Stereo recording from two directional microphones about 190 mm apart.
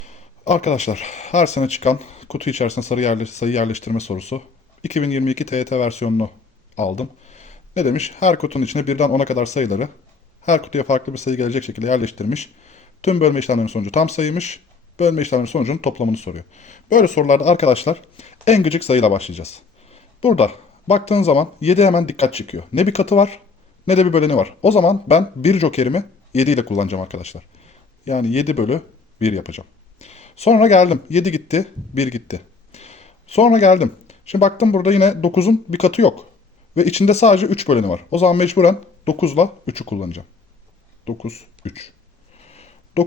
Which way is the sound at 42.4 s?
35° left (ahead or behind).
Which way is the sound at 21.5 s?
35° left (ahead or behind).